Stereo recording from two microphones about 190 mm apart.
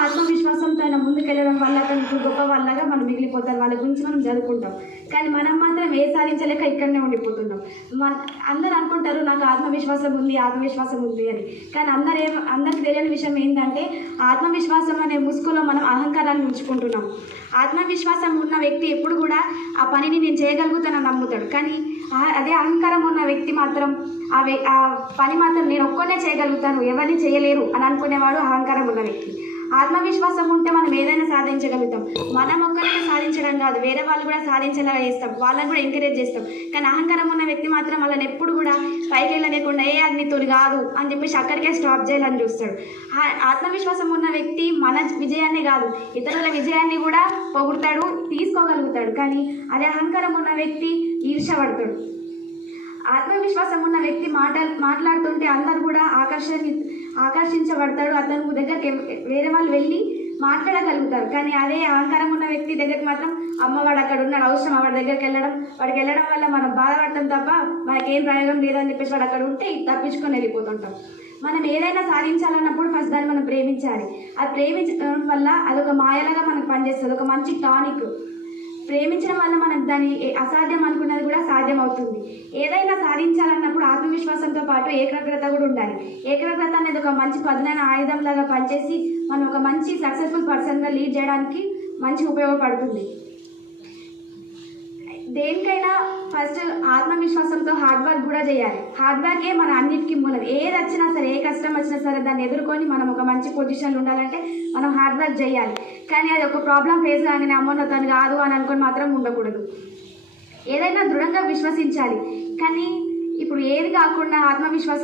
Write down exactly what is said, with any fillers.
ఆత్మవిశ్వాసంతో ఆయన ముందుకెళ్ళడం వల్ల అతను గొప్ప వాళ్ళగా మనం మిగిలిపోతారు. వాళ్ళ గురించి మనం చదువుకుంటాం, కానీ మనం మాత్రం ఏ సాధించలేక ఇక్కడనే ఉండిపోతున్నాం. మన అందరూ అనుకుంటారు నాకు ఆత్మవిశ్వాసం ఉంది ఆత్మవిశ్వాసం ఉంది అని, కానీ అందరూ ఏ అందరికి తెలియని విషయం ఏంటంటే ఆత్మవిశ్వాసం అనే ముసుగులో మనం అహంకారాన్ని ఉంచుకుంటున్నాం. ఆత్మవిశ్వాసం ఉన్న వ్యక్తి ఎప్పుడు కూడా ఆ పనిని నేను చేయగలుగుతానని నమ్ముతాడు, కానీ అదే అహంకారం ఉన్న వ్యక్తి మాత్రం ఆ ఆ పని మాత్రం నేను ఒక్కనే చేయగలుగుతాను, ఎవరిని చేయలేరు అని అనుకునేవాడు అహంకారం ఉన్న వ్యక్తి. ఆత్మవిశ్వాసం ఉంటే మనం ఏదైనా సాధించగలుగుతాం. మనం ఒక్కరిని సాధించడం కాదు, వేరే వాళ్ళు కూడా సాధించేలా చేస్తాం, వాళ్ళని కూడా ఎంకరేజ్ చేస్తాం. కానీ అహంకారం ఉన్న వ్యక్తి మాత్రం వాళ్ళని ఎప్పుడు కూడా పైకి వెళ్ళలేకుండా ఏ అగ్నితోని కాదు అని చెప్పేసి అక్కడికే స్టాప్ చేయాలని చూస్తాడు. ఆత్మవిశ్వాసం ఉన్న వ్యక్తి మన విజయాన్ని కాదు ఇతరుల విజయాన్ని కూడా పొగుడతాడు, తీసుకోగలుగుతాడు. కానీ అదే అహంకారం ఉన్న వ్యక్తి ఈర్ష్యపడతాడు. ఆత్మవిశ్వాసం ఉన్న వ్యక్తి మాట మాట్లాడుతుంటే అందరు కూడా ఆకర్షి ఆకర్షించబడతాడు అతను దగ్గరికి వేరే వాళ్ళు వెళ్ళి మాట్లాడగలుగుతారు. కానీ అదే అహంకారం ఉన్న వ్యక్తి దగ్గరికి మాత్రం అమ్మవాడు అక్కడ ఉన్నాడు, అవసరం వాడి దగ్గరికి వెళ్ళడం, వాడికి వెళ్ళడం వల్ల మనం బాధపడతాం తప్ప మనకేం ప్రయోగం లేదని చెప్పేసి వాడు అక్కడ ఉంటే తప్పించుకొని వెళ్ళిపోతుంటాం. మనం ఏదైనా సాధించాలన్నప్పుడు ఫస్ట్ దాన్ని మనం ప్రేమించాలి. అది ప్రేమించడం వల్ల అదొక మాయలాగా మనకు పనిచేస్తుంది, ఒక మంచి టానిక్. ప్రేమించడం వల్ల మనకు దాని అసాధ్యం అనుకున్నది కూడా సాధ్యం అవుతుంది. ఏదైనా సాధించాలన్నప్పుడు ఆత్మవిశ్వాసంతో పాటు ఏకాగ్రత కూడా ఉండాలి. ఏకాగ్రత అనేది ఒక మంచి పదునైన ఆయుధంలాగా పనిచేసి మనం ఒక మంచి సక్సెస్ఫుల్ పర్సన్గా లీడ్ చేయడానికి మంచి ఉపయోగపడుతుంది. దేనికైనా ఫస్ట్ ఆత్మవిశ్వాసంతో హార్డ్ వర్క్ కూడా చేయాలి. హార్డ్ వర్కే మన అన్నిటికీ మూలం. ఏది వచ్చినా సరే, ఏ కష్టం వచ్చినా సరే దాన్ని ఎదుర్కొని మనం ఒక మంచి పొజిషన్లో ఉండాలంటే మనం హార్డ్ వర్క్ చేయాలి. కానీ అది ఒక ప్రాబ్లం ఫేస్ కాగానే అమ్మో తను కాదు అని అనుకొని మాత్రం ఉండకూడదు. ఏదైనా దృఢంగా విశ్వసించాలి. కానీ ఇప్పుడు ఏది కాకుండా ఆత్మవిశ్వాసం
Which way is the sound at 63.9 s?
70° left (ahead or behind).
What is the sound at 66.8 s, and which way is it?
A woman's voice, 65° left (ahead or behind).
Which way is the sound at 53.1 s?
65° left (ahead or behind).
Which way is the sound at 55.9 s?
65° left (ahead or behind).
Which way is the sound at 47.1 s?
50° right (ahead or behind).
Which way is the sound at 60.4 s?
70° left (ahead or behind).